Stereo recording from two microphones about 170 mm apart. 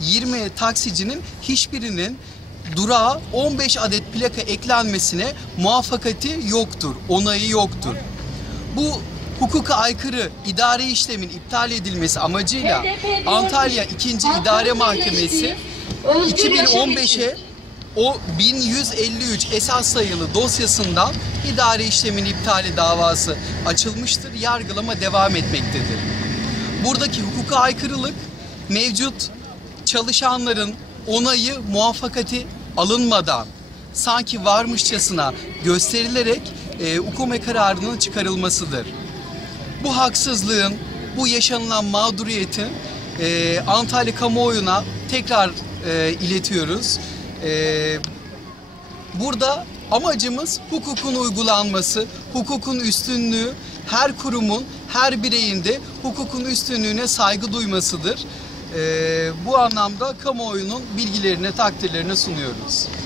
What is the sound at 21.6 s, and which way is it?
Speech, centre (ahead or behind).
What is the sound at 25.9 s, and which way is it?
Vehicle, 50° right (ahead or behind).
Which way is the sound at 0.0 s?
5° left (ahead or behind).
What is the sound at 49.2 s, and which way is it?
Speech, 5° left (ahead or behind).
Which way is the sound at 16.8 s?
5° right (ahead or behind).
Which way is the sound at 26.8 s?
Centre (ahead or behind).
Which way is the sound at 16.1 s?
30° right (ahead or behind).